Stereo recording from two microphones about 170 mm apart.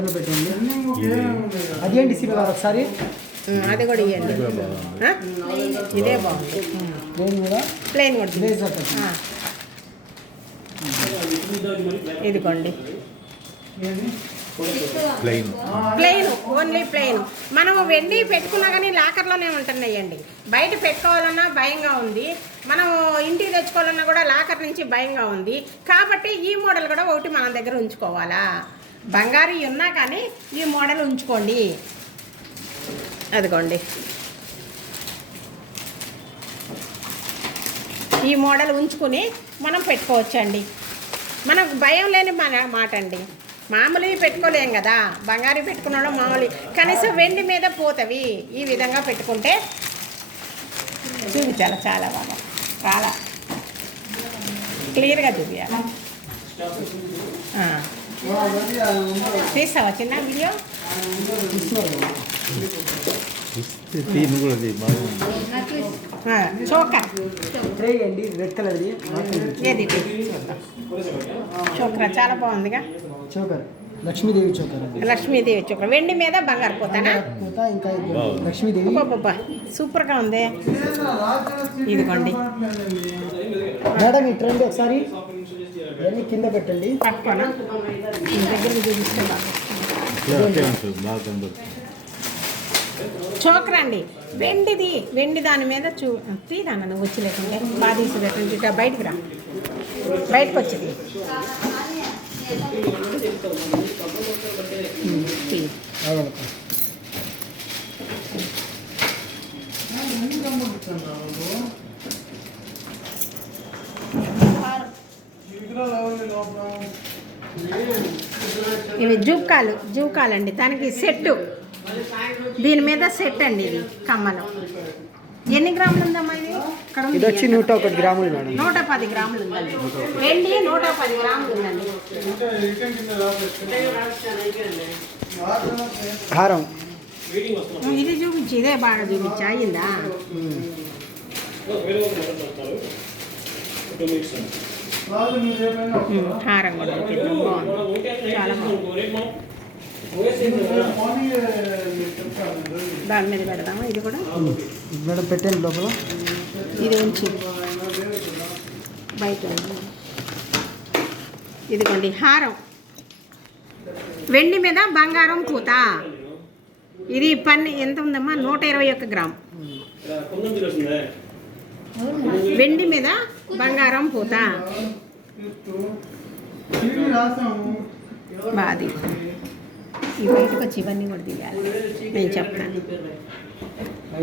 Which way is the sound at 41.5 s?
55° right (ahead or behind).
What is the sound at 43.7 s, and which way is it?
A woman's voice, 60° right (ahead or behind).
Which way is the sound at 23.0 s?
60° right (ahead or behind).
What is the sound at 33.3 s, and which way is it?
A woman's voice, 60° right (ahead or behind).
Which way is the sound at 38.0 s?
45° right (ahead or behind).